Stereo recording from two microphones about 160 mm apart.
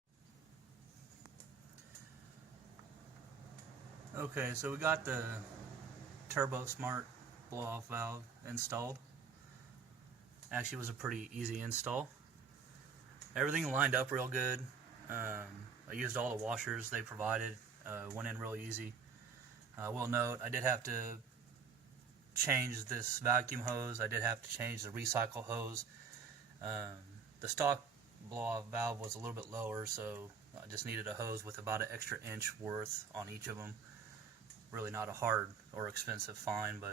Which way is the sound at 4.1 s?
15° right (ahead or behind).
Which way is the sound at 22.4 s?
15° right (ahead or behind).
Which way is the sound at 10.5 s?
10° right (ahead or behind).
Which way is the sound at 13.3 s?
5° right (ahead or behind).